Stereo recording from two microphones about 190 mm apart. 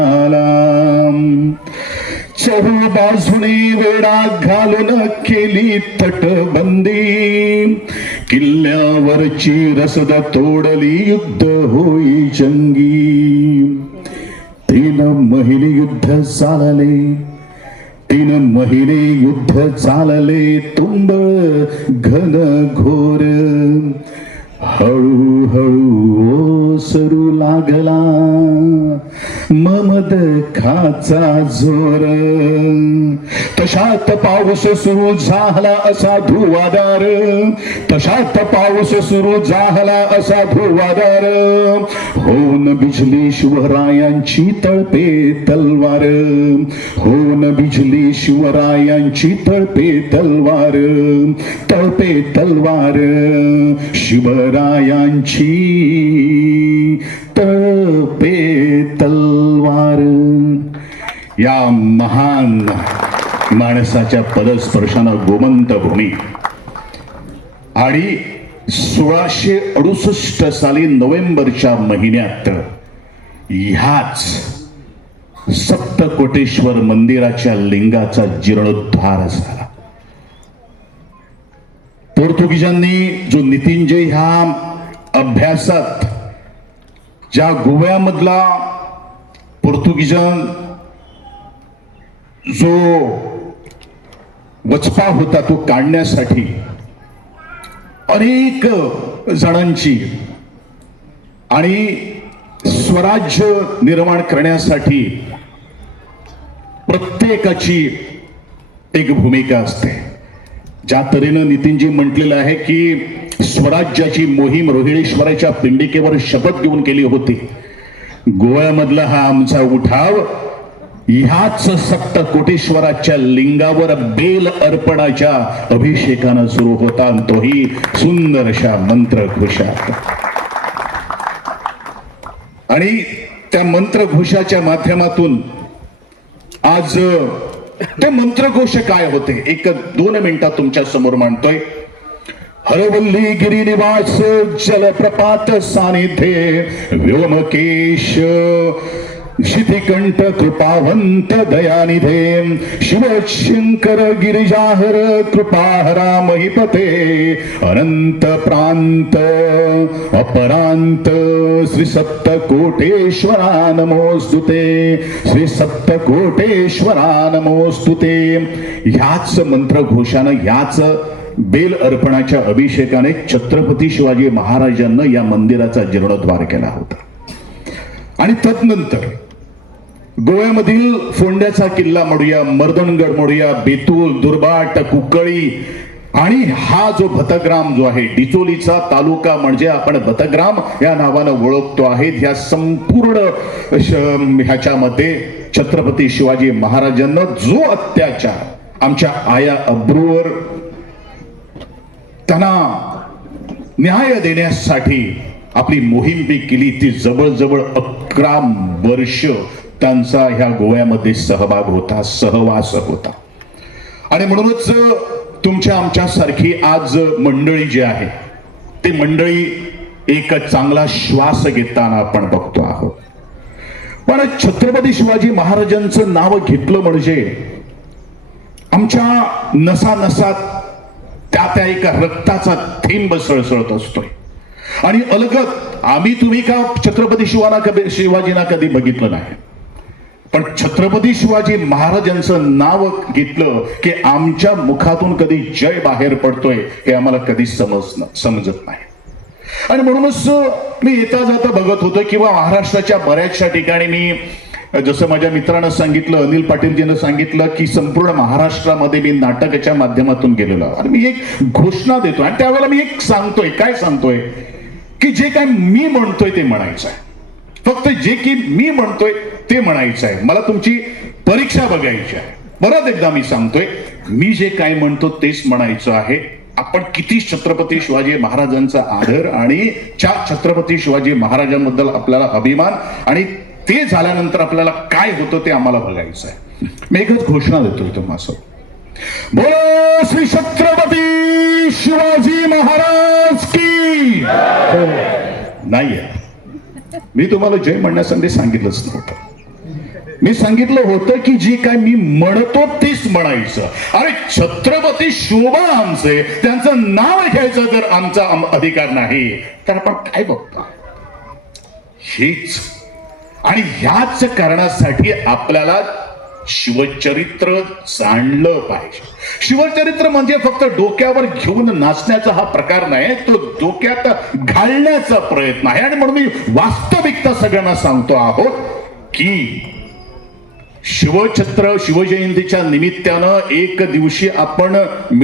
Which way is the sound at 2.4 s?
55° right (ahead or behind).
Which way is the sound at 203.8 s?
60° right (ahead or behind).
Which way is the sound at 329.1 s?
60° right (ahead or behind).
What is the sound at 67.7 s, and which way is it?
A man's voice, 60° right (ahead or behind).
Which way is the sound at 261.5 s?
55° right (ahead or behind).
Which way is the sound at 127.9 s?
55° right (ahead or behind).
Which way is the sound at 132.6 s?
60° right (ahead or behind).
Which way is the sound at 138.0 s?
55° right (ahead or behind).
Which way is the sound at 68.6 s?
60° right (ahead or behind).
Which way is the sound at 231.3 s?
55° right (ahead or behind).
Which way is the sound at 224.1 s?
60° right (ahead or behind).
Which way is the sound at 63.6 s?
60° right (ahead or behind).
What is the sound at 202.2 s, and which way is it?
A man's voice, 55° right (ahead or behind).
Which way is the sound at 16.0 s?
60° right (ahead or behind).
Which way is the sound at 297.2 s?
55° right (ahead or behind).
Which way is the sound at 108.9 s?
60° right (ahead or behind).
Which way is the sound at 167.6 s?
60° right (ahead or behind).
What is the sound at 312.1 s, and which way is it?
A man's voice, 60° right (ahead or behind).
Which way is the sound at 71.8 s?
60° right (ahead or behind).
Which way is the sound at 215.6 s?
60° right (ahead or behind).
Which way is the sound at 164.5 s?
60° right (ahead or behind).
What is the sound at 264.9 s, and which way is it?
A man's voice, 55° right (ahead or behind).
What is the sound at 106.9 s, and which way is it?
A man's voice, 55° right (ahead or behind).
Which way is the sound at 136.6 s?
60° right (ahead or behind).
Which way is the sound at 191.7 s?
60° right (ahead or behind).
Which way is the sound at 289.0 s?
60° right (ahead or behind).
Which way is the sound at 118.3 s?
60° right (ahead or behind).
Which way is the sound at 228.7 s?
55° right (ahead or behind).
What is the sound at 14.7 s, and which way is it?
Speech, 60° right (ahead or behind).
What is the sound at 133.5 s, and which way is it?
A man's voice, 60° right (ahead or behind).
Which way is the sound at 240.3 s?
60° right (ahead or behind).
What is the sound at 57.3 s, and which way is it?
Mantra, 60° right (ahead or behind).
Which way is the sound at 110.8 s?
55° right (ahead or behind).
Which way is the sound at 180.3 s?
60° right (ahead or behind).